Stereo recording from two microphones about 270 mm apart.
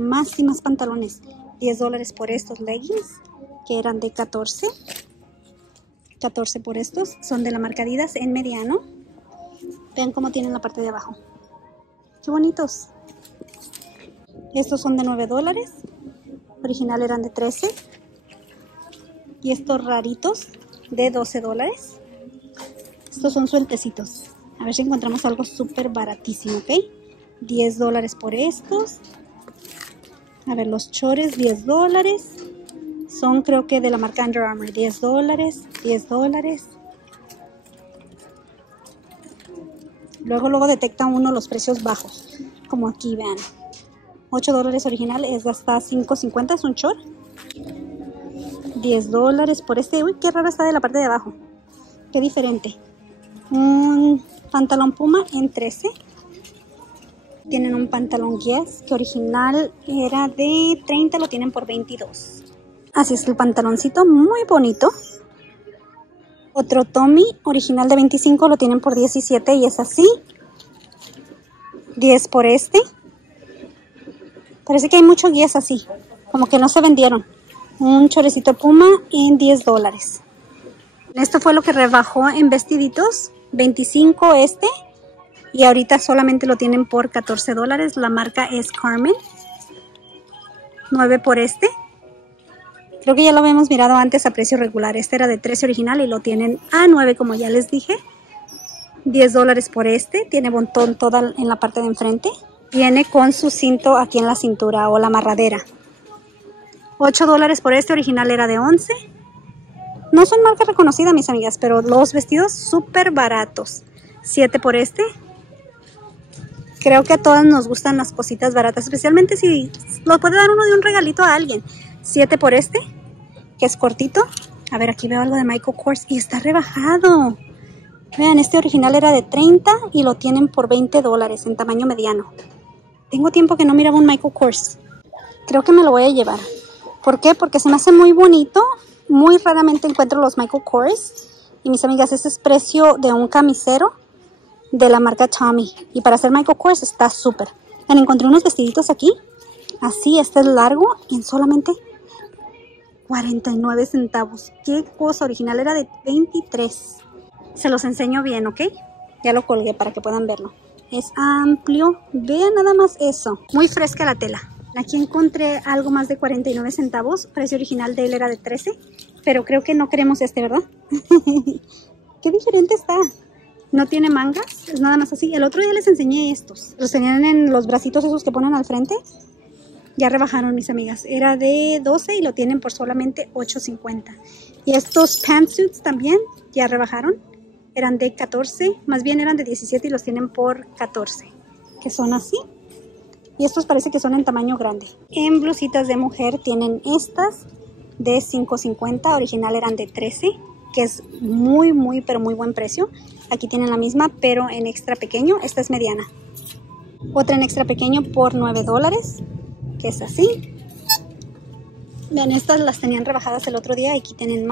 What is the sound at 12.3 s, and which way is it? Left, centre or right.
A woman's voice, centre.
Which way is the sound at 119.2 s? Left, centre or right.
Centre.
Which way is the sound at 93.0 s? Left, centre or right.
Centre.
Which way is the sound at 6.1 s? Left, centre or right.
Centre.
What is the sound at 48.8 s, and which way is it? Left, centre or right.
A woman's voice, centre.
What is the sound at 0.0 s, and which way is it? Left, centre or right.
A woman's voice, centre.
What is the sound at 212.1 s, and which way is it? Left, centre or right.
Speech, centre.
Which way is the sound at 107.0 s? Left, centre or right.
Centre.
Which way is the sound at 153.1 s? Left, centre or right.
Centre.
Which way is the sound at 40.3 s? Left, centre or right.
Centre.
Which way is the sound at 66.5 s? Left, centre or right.
Centre.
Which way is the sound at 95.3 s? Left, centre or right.
Centre.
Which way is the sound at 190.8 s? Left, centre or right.
Centre.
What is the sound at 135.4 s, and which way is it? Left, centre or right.
Speech, centre.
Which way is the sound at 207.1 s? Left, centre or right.
Centre.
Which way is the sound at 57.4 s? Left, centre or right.
Centre.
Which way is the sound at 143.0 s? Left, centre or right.
Centre.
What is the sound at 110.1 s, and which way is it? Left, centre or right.
Speech, centre.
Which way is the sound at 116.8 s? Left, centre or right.
Centre.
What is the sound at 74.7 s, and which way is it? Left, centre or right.
Speech, centre.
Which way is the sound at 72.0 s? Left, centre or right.
Centre.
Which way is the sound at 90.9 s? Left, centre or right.
Centre.